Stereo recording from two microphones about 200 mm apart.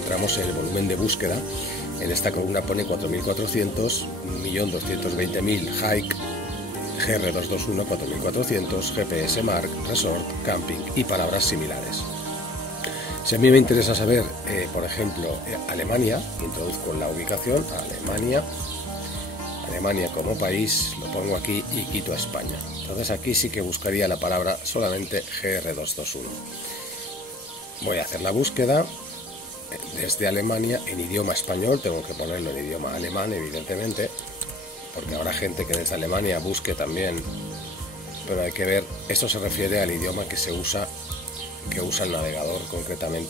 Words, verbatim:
Entramos en el volumen de búsqueda. En esta columna pone cuatro mil cuatrocientos, un millón doscientos veinte mil Hike, G R doscientos veintiuno cuatro mil cuatrocientos, G P S Mark, Resort, Camping y palabras similares. Si a mí me interesa saber, eh, por ejemplo, eh, Alemania, introduzco la ubicación, Alemania, Alemania como país, lo pongo aquí y quito a España. Entonces aquí sí que buscaría la palabra solamente G R doscientos veintiuno. Voy a hacer la búsqueda desde Alemania en idioma español, tengo que ponerlo en idioma alemán, evidentemente, porque habrá gente que desde Alemania busque también, pero hay que ver, esto se refiere al idioma que se usa, que usa el navegador concretamente.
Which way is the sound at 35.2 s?
50° left (ahead or behind).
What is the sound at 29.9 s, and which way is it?
Speech, 50° left (ahead or behind).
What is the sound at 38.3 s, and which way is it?
Speech, 50° left (ahead or behind).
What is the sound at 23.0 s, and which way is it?
Speech, 50° left (ahead or behind).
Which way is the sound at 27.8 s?
50° left (ahead or behind).